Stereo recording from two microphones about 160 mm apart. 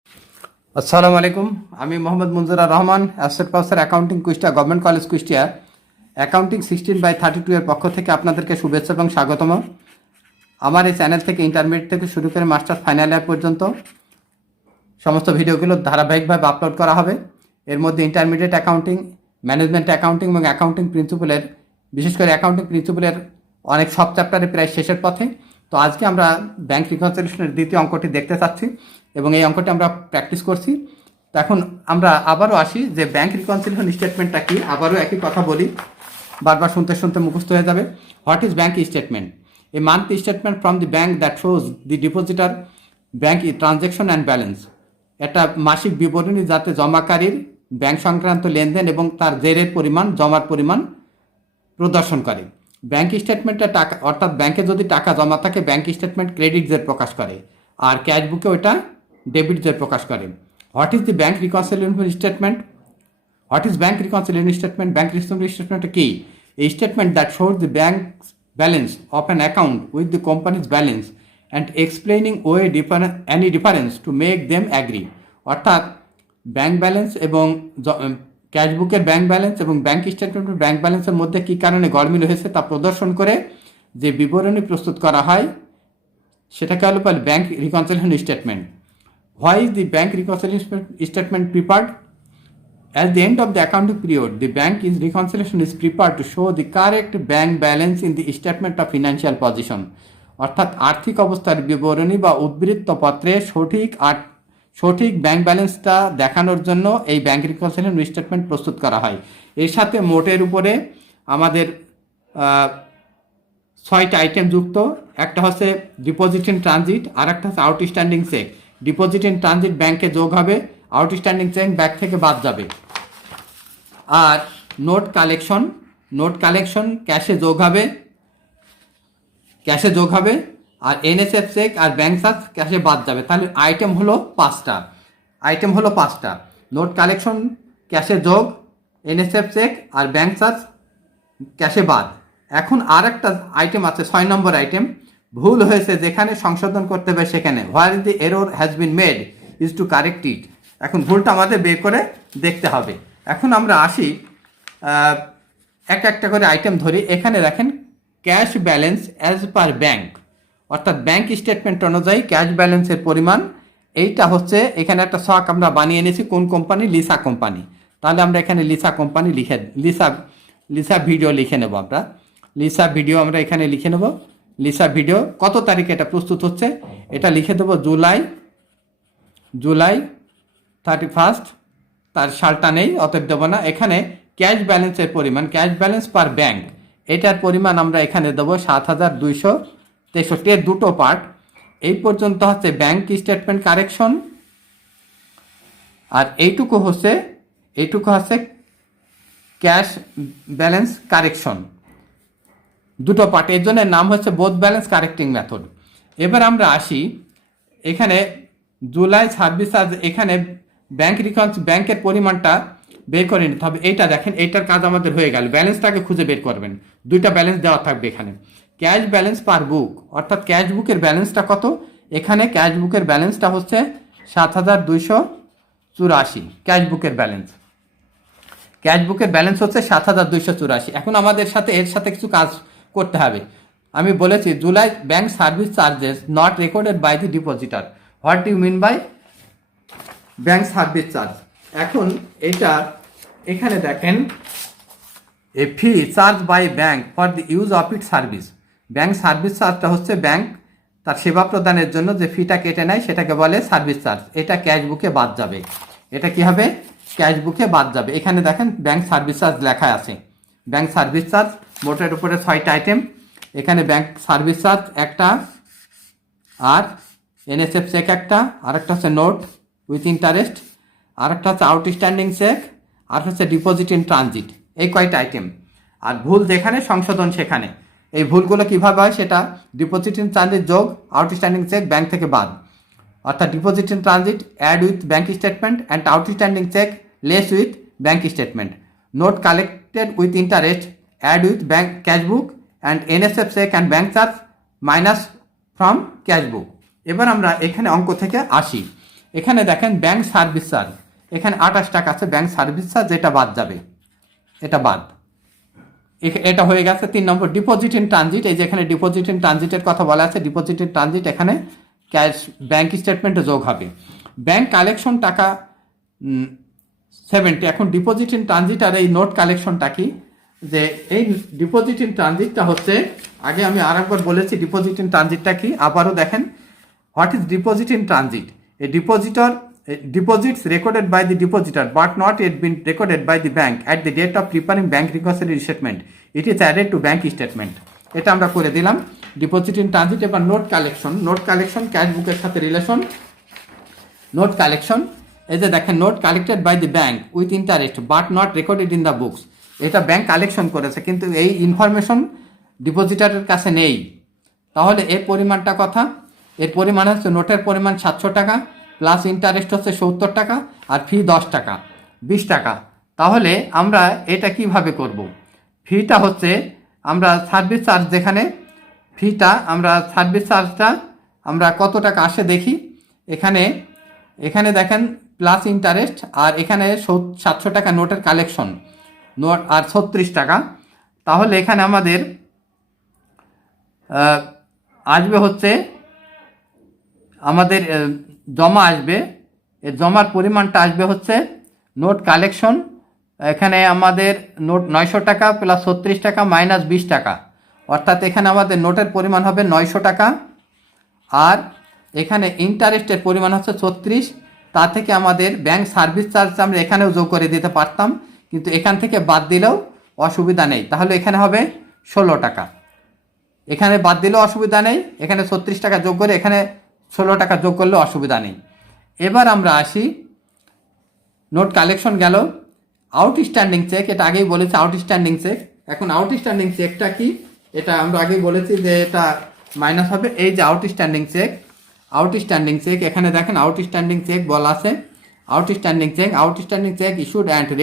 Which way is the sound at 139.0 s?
25° right (ahead or behind).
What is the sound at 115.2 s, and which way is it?
Speech, 45° right (ahead or behind).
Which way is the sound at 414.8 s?
25° right (ahead or behind).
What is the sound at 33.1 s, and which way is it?
Speech, 15° right (ahead or behind).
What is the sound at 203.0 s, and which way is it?
Speech, 30° right (ahead or behind).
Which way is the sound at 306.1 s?
30° right (ahead or behind).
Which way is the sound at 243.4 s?
10° right (ahead or behind).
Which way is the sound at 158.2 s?
50° right (ahead or behind).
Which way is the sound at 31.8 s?
10° right (ahead or behind).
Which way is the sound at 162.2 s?
20° right (ahead or behind).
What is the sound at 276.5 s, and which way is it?
A woman's voice, 15° right (ahead or behind).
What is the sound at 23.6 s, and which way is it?
Speech, 25° right (ahead or behind).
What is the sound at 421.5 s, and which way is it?
Speech, 30° right (ahead or behind).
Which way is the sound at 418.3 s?
15° right (ahead or behind).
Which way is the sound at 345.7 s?
35° right (ahead or behind).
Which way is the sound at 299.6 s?
30° right (ahead or behind).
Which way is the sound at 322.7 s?
25° right (ahead or behind).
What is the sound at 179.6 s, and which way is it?
Speech, 40° right (ahead or behind).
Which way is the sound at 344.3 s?
25° right (ahead or behind).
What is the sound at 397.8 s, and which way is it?
Speech, 20° right (ahead or behind).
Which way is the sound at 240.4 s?
15° right (ahead or behind).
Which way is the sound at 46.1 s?
35° right (ahead or behind).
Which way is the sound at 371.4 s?
25° right (ahead or behind).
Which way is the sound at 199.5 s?
25° right (ahead or behind).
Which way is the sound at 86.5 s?
35° right (ahead or behind).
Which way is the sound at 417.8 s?
30° right (ahead or behind).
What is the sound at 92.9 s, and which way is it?
A man's voice, 35° right (ahead or behind).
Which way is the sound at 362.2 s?
20° right (ahead or behind).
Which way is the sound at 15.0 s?
25° right (ahead or behind).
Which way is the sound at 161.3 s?
40° right (ahead or behind).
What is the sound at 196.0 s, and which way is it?
Speech, 30° right (ahead or behind).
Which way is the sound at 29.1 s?
35° right (ahead or behind).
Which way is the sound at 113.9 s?
40° right (ahead or behind).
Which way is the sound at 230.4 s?
30° right (ahead or behind).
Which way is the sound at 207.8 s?
40° right (ahead or behind).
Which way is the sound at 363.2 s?
5° right (ahead or behind).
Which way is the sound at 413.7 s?
25° right (ahead or behind).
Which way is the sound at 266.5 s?
30° right (ahead or behind).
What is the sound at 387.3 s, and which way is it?
Speech, 10° right (ahead or behind).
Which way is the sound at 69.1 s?
40° right (ahead or behind).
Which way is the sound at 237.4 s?
5° right (ahead or behind).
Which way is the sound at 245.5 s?
20° right (ahead or behind).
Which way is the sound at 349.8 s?
25° right (ahead or behind).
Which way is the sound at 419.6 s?
30° right (ahead or behind).